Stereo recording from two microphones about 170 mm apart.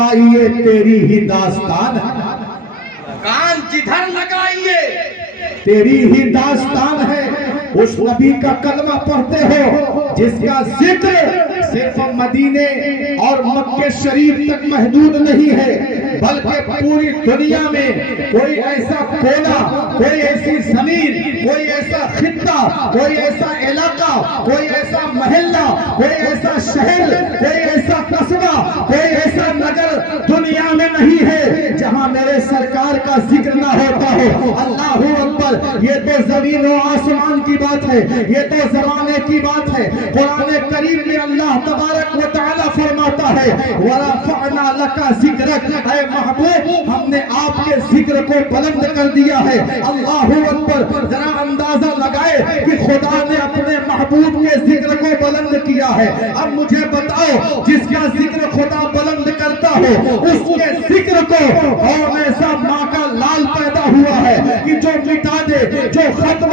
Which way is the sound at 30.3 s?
60° left (ahead or behind).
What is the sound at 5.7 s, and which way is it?
A man's voice, 55° left (ahead or behind).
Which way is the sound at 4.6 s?
55° left (ahead or behind).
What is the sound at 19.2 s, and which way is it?
A man's voice, 55° left (ahead or behind).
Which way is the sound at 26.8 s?
55° left (ahead or behind).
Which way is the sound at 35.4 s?
55° left (ahead or behind).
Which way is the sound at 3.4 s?
55° left (ahead or behind).